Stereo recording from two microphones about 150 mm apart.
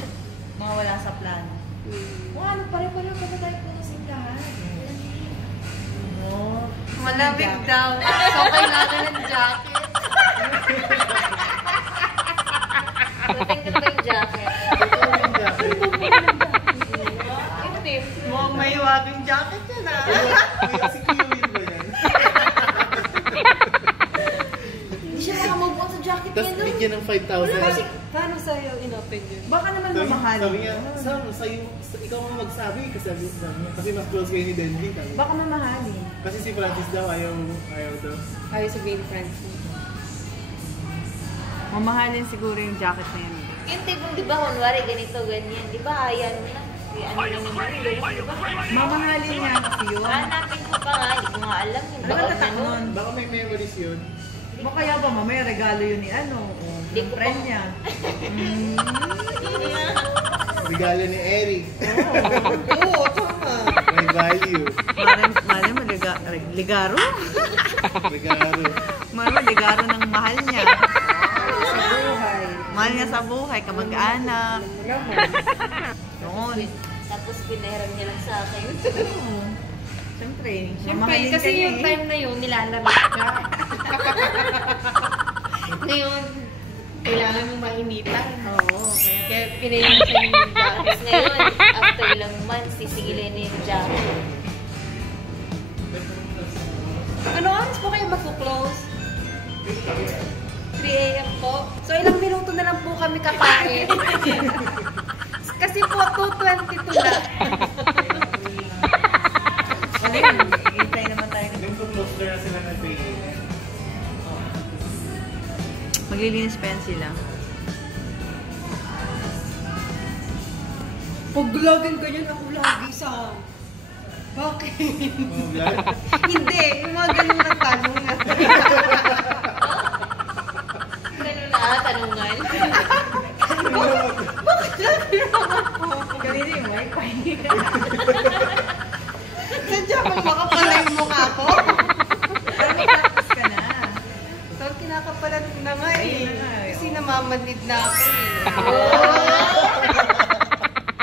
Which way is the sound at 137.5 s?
Centre (ahead or behind).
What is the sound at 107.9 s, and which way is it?
Frog, centre (ahead or behind).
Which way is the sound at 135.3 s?
Centre (ahead or behind).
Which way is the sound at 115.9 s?
Centre (ahead or behind).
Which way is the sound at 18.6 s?
20° right (ahead or behind).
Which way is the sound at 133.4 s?
Centre (ahead or behind).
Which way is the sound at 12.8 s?
Centre (ahead or behind).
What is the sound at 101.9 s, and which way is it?
Speech, 40° right (ahead or behind).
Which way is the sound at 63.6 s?
Centre (ahead or behind).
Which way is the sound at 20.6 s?
Centre (ahead or behind).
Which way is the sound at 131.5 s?
5° left (ahead or behind).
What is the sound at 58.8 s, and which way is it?
Frog, centre (ahead or behind).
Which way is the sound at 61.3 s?
35° left (ahead or behind).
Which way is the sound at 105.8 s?
Centre (ahead or behind).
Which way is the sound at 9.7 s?
Centre (ahead or behind).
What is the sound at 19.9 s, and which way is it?
Speech, 20° right (ahead or behind).